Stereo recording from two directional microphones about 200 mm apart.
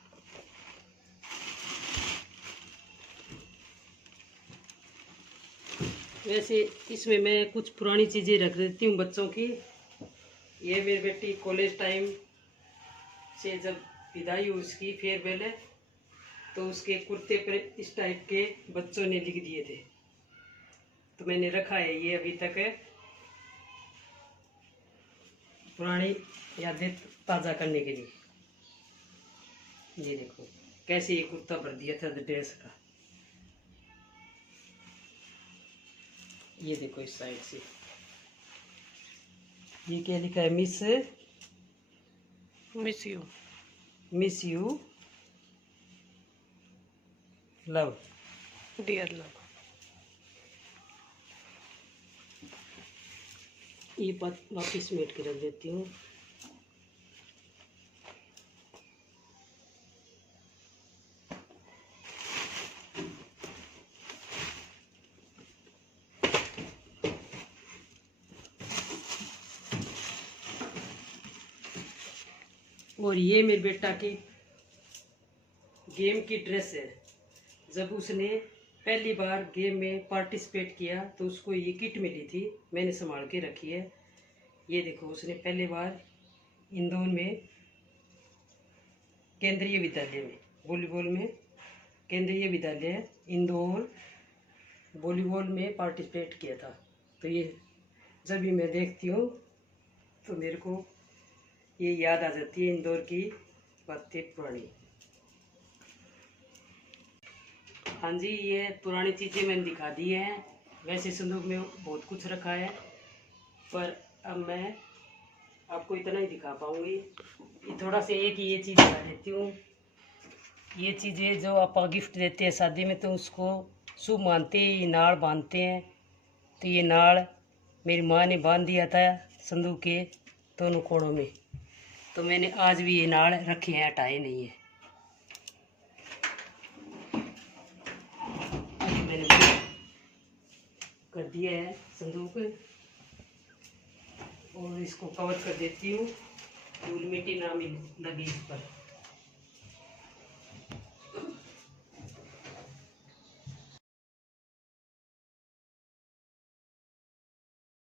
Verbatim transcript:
वैसे इसमें मैं कुछ पुरानी चीज़ें रख देती हूँ बच्चों की। ये मेरी बेटी कॉलेज टाइम से जब विदाई हुई उसकी फेयरवेल है, तो उसके कुर्ते पर इस टाइप के बच्चों ने लिख दिए थे, तो मैंने रखा है। ये अभी तक है, पुरानी यादें ताज़ा करने के लिए। ये देखो कैसे ये कुर्ता भर दिया था ड्रेस का। ये देखो इस साइड से ये क्या लिखा है, miss miss you miss you love dear love. ये बात वापिस मेट के रख देती हूँ। और ये मेरे बेटा की गेम की ड्रेस है। जब उसने पहली बार गेम में पार्टिसिपेट किया तो उसको ये किट मिली थी, मैंने संभाल के रखी है। ये देखो उसने पहली बार इंदौर में केंद्रीय विद्यालय में वॉलीबॉल में केंद्रीय विद्यालय इंदौर वॉलीबॉल में पार्टिसिपेट किया था। तो ये जब भी मैं देखती हूँ तो मेरे को ये याद आ जाती है इंदौर की बातें पुरानी। हाँ जी, ये पुरानी चीज़ें मैंने दिखा दी हैं। वैसे संदूक में बहुत कुछ रखा है, पर अब मैं आपको इतना ही दिखा पाऊँगी। ये थोड़ा सा एक ही ये चीज़ दिखा देती हूँ। ये चीज़ें जो आप गिफ्ट देते हैं शादी में, तो उसको शुभ मानते हैं, ये नाड़ बांधते हैं। तो ये नाड़ मेरी माँ ने बांध दिया था संदूक के दोनों कोड़ों में, तो मैंने आज भी ये नाड़ रखे हैं, हटाए नहीं है। मैंने कर दिया है संदूक और इसको कवर कर देती हूँ, धूल मिट्टी ना लगी इस पर।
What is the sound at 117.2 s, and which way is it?
Speech, centre (ahead or behind).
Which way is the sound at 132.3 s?
55° left (ahead or behind).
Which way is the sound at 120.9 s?
45° left (ahead or behind).